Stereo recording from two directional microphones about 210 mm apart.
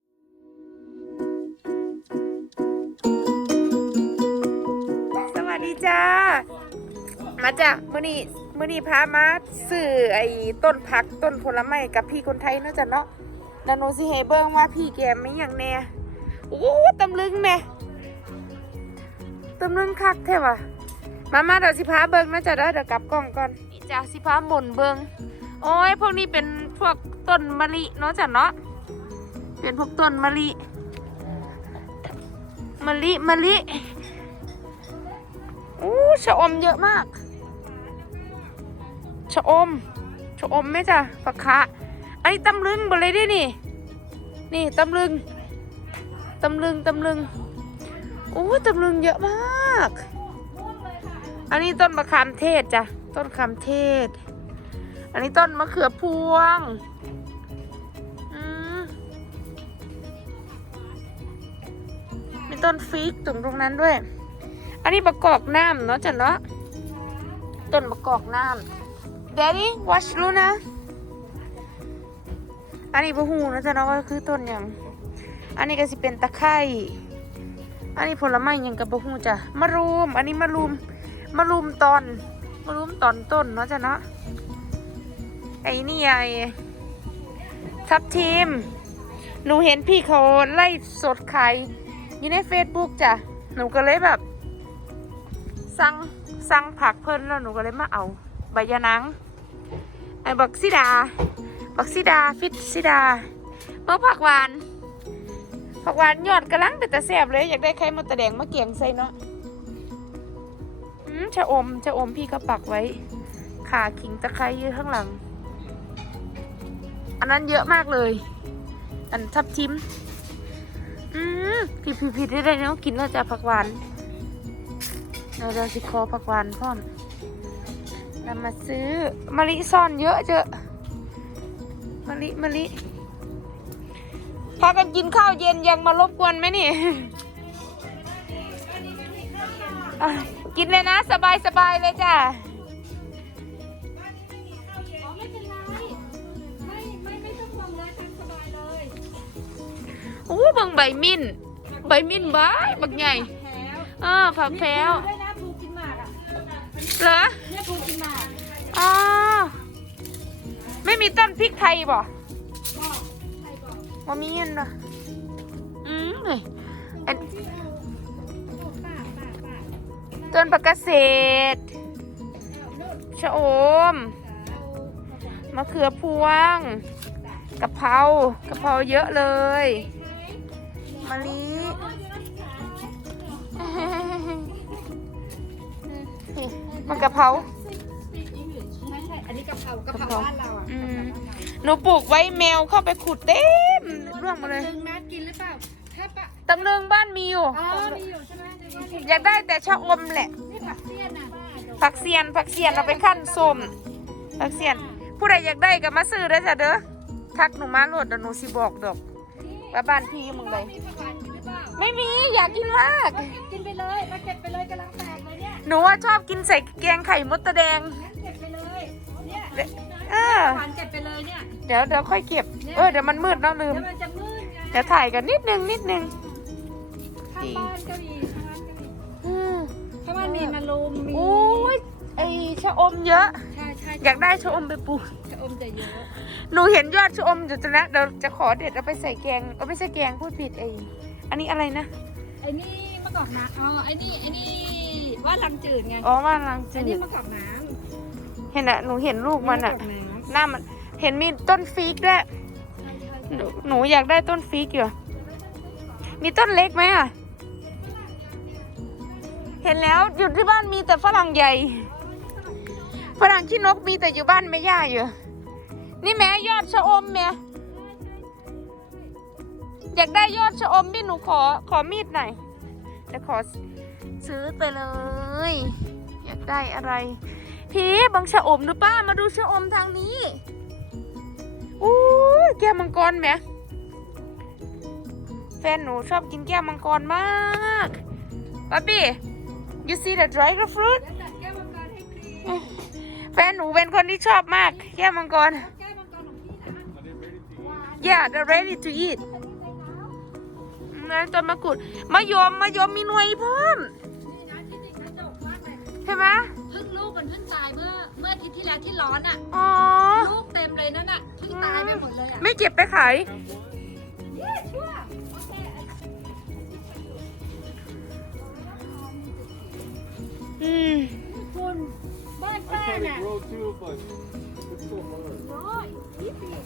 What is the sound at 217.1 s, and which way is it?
A woman's voice, 20° right (ahead or behind).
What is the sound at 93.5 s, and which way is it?
Speech, 15° right (ahead or behind).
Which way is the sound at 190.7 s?
5° right (ahead or behind).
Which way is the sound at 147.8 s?
30° left (ahead or behind).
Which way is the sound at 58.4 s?
20° right (ahead or behind).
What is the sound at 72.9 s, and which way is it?
A woman's voice, 10° right (ahead or behind).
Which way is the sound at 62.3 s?
30° right (ahead or behind).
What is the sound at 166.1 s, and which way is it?
Speech, 25° right (ahead or behind).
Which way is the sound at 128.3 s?
15° right (ahead or behind).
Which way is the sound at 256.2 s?
15° right (ahead or behind).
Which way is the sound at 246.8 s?
35° left (ahead or behind).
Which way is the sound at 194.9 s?
30° right (ahead or behind).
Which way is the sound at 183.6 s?
5° right (ahead or behind).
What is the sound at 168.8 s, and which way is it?
Music, 40° right (ahead or behind).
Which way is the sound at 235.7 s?
15° right (ahead or behind).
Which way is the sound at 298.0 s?
15° right (ahead or behind).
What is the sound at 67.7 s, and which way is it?
Speech, 15° right (ahead or behind).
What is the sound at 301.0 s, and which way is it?
Speech, 10° right (ahead or behind).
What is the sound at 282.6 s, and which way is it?
Speech, centre (ahead or behind).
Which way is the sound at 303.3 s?
20° right (ahead or behind).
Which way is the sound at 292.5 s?
20° right (ahead or behind).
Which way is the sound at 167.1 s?
10° right (ahead or behind).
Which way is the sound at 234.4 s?
25° right (ahead or behind).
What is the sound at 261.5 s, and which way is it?
Speech, 10° right (ahead or behind).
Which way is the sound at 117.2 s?
15° right (ahead or behind).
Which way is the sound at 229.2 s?
25° right (ahead or behind).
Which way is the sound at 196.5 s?
25° right (ahead or behind).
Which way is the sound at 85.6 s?
10° right (ahead or behind).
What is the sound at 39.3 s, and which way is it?
Speech, centre (ahead or behind).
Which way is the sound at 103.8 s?
Centre (ahead or behind).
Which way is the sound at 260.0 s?
50° right (ahead or behind).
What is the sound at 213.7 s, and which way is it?
Speech, 10° right (ahead or behind).